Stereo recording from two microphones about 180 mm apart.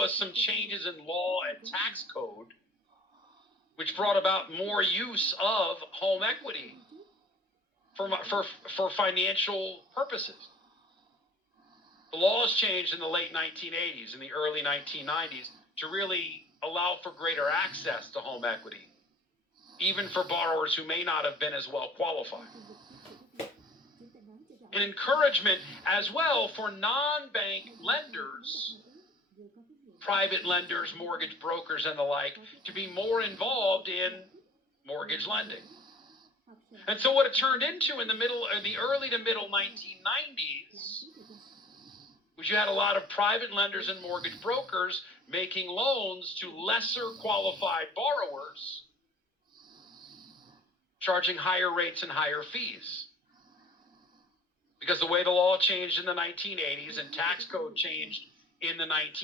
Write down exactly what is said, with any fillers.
was some changes in law and tax code, which brought about more use of home equity for, for, for financial purposes. The laws changed in the late nineteen eighties and the early nineteen nineties to really allow for greater access to home equity, even for borrowers who may not have been as well qualified. An encouragement as well for non-bank lenders, private lenders, mortgage brokers, and the like, to be more involved in mortgage lending. And so what it turned into in the middle, in the early to middle nineteen nineties, was you had a lot of private lenders and mortgage brokers making loans to lesser qualified borrowers, charging higher rates and higher fees. Because the way the law changed in the nineteen eighties and tax code changed in the nineteen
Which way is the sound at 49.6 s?
25° right (ahead or behind).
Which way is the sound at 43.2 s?
5° left (ahead or behind).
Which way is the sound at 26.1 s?
10° left (ahead or behind).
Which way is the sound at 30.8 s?
5° left (ahead or behind).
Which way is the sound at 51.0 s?
5° left (ahead or behind).